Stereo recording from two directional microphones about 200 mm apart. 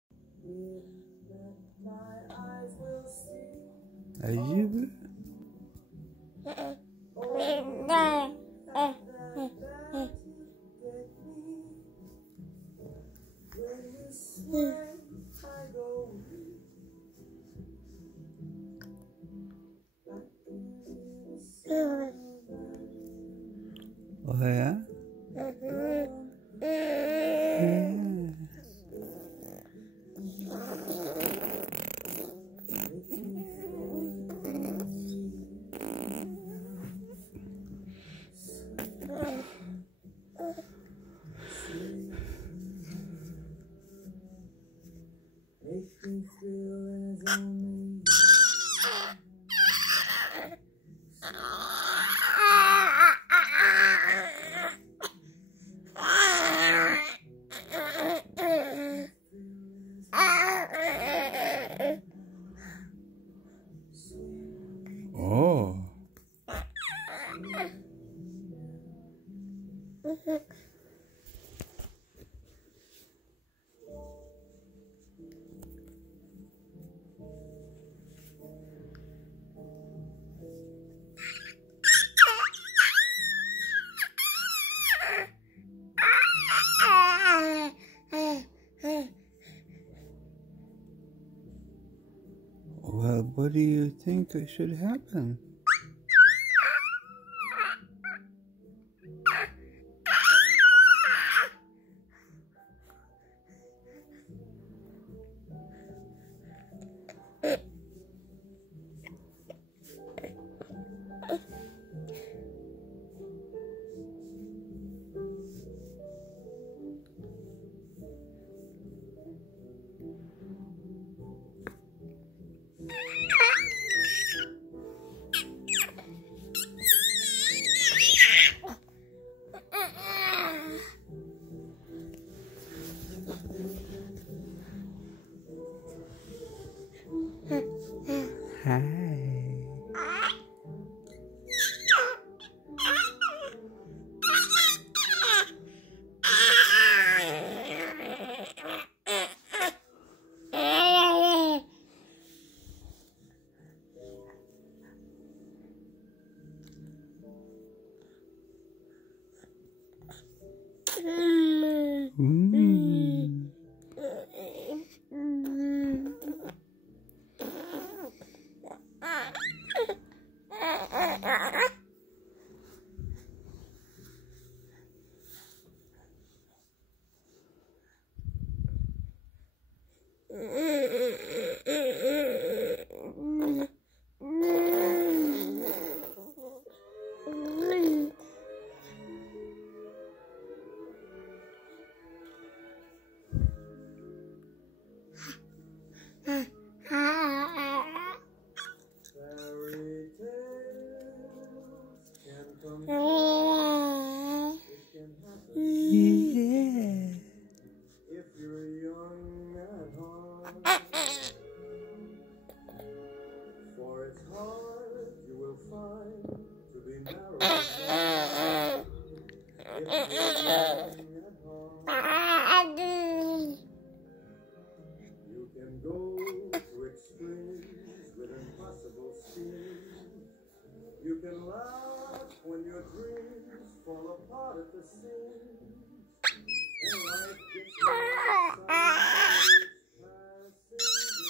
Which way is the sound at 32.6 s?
35° right (ahead or behind).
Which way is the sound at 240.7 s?
5° right (ahead or behind).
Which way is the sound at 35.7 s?
35° right (ahead or behind).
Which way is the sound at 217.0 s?
5° right (ahead or behind).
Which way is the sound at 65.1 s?
45° right (ahead or behind).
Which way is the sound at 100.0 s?
10° right (ahead or behind).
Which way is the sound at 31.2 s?
35° right (ahead or behind).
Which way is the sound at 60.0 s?
10° right (ahead or behind).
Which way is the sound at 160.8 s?
10° right (ahead or behind).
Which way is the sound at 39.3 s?
25° right (ahead or behind).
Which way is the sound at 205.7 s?
50° left (ahead or behind).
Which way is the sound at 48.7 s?
20° right (ahead or behind).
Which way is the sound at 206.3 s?
50° left (ahead or behind).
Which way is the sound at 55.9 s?
10° right (ahead or behind).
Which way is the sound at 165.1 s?
5° left (ahead or behind).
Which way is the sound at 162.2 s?
60° left (ahead or behind).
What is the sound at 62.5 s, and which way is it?
Music, 10° right (ahead or behind).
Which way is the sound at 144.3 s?
5° left (ahead or behind).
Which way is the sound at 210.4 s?
Centre (ahead or behind).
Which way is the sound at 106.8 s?
15° right (ahead or behind).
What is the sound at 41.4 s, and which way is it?
Music, 30° right (ahead or behind).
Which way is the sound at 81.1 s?
10° right (ahead or behind).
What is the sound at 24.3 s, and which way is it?
Speech, 45° right (ahead or behind).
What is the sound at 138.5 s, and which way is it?
Music, 55° left (ahead or behind).